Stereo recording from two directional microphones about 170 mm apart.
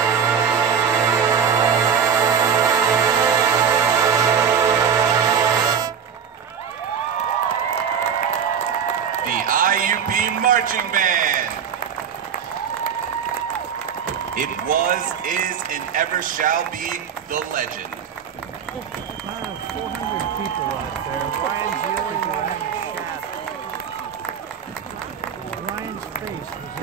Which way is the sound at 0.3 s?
5° right (ahead or behind).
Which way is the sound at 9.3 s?
55° right (ahead or behind).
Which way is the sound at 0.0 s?
20° right (ahead or behind).